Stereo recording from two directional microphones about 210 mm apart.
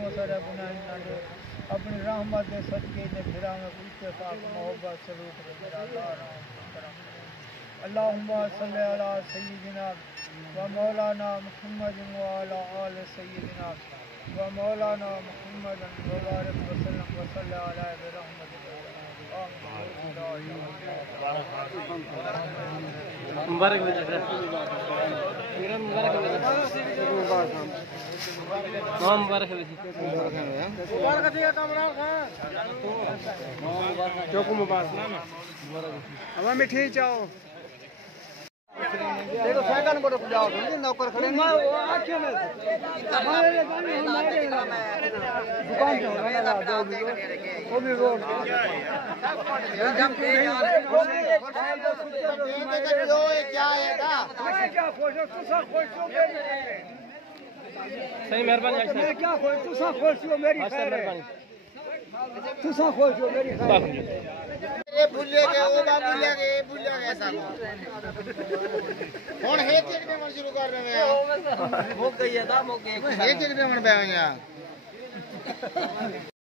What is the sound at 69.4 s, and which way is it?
Speech, 40° left (ahead or behind).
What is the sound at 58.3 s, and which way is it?
A man's voice, 40° right (ahead or behind).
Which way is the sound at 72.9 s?
55° left (ahead or behind).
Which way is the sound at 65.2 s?
55° left (ahead or behind).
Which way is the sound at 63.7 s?
50° right (ahead or behind).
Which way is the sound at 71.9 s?
30° left (ahead or behind).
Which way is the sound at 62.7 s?
25° left (ahead or behind).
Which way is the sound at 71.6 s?
15° left (ahead or behind).